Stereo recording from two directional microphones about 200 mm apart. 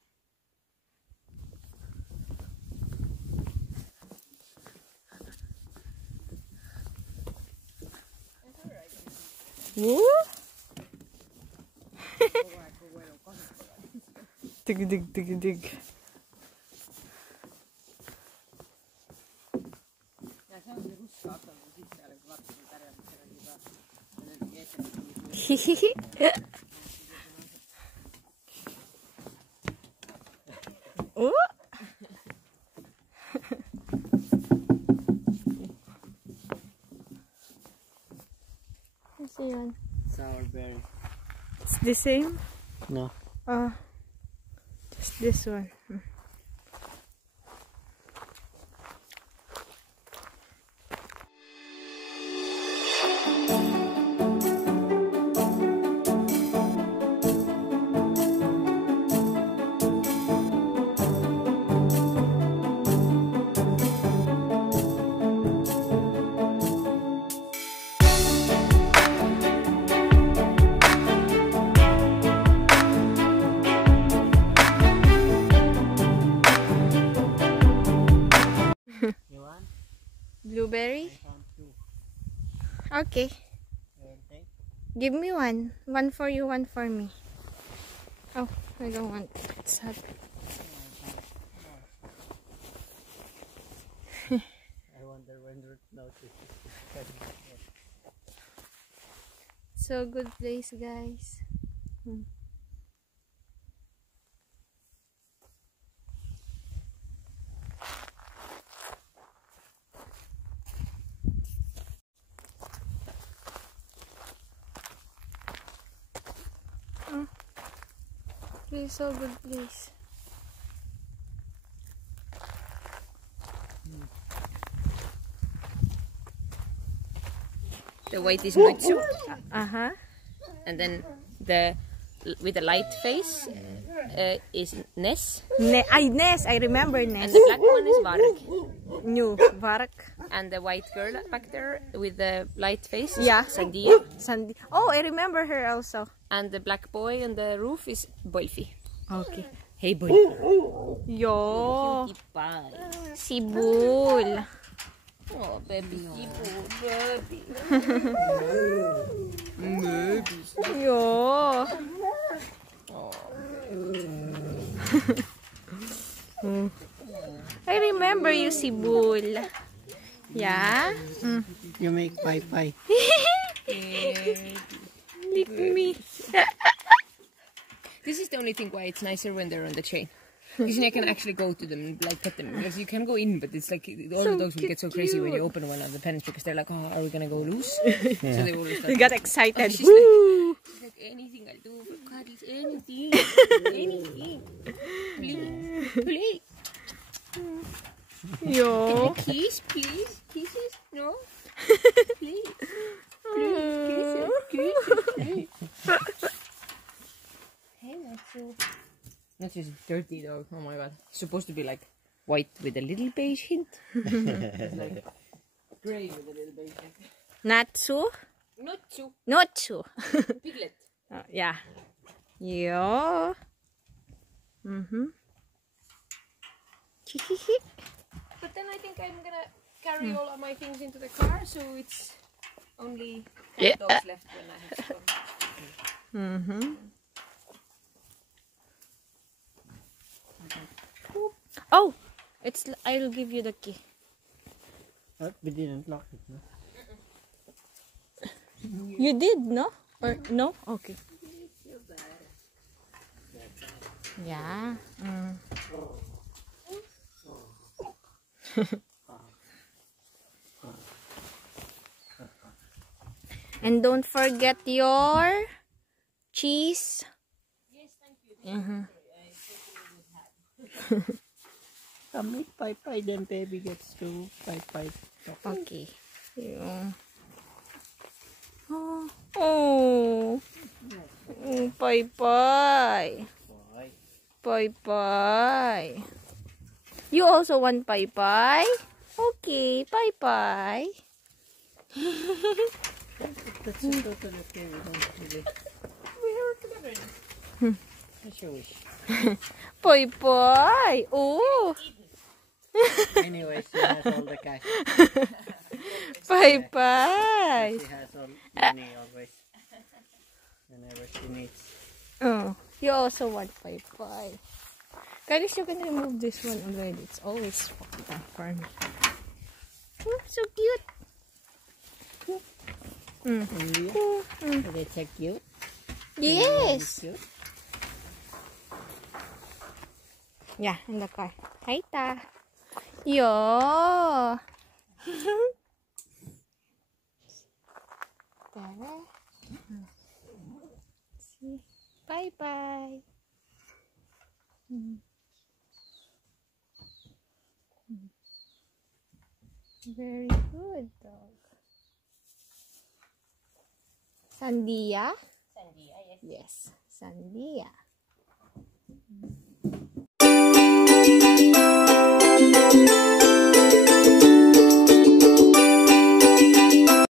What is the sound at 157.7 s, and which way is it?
A child's voice, centre (ahead or behind).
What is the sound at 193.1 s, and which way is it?
Speech, centre (ahead or behind).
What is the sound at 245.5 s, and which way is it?
Speech, 40° right (ahead or behind).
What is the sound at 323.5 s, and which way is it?
Speech, 35° left (ahead or behind).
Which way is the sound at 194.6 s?
Centre (ahead or behind).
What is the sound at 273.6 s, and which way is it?
Speech, 40° left (ahead or behind).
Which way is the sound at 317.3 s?
35° left (ahead or behind).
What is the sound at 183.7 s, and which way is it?
Speech, 45° left (ahead or behind).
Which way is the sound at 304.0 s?
Centre (ahead or behind).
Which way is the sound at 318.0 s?
5° left (ahead or behind).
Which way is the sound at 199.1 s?
45° left (ahead or behind).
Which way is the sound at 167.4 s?
5° left (ahead or behind).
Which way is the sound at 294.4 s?
45° left (ahead or behind).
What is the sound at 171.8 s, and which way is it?
Speech, 60° right (ahead or behind).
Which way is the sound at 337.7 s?
10° left (ahead or behind).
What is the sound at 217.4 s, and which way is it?
Speech, 5° left (ahead or behind).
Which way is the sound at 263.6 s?
10° left (ahead or behind).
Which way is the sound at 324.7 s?
50° left (ahead or behind).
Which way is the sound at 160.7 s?
10° left (ahead or behind).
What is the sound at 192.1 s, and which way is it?
Speech, 50° left (ahead or behind).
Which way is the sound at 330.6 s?
5° left (ahead or behind).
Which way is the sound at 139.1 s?
15° left (ahead or behind).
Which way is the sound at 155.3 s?
50° right (ahead or behind).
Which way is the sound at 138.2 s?
60° right (ahead or behind).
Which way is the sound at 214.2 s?
45° right (ahead or behind).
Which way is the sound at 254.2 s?
Centre (ahead or behind).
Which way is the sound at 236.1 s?
Centre (ahead or behind).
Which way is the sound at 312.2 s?
10° left (ahead or behind).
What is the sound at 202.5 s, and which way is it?
Speech, 10° left (ahead or behind).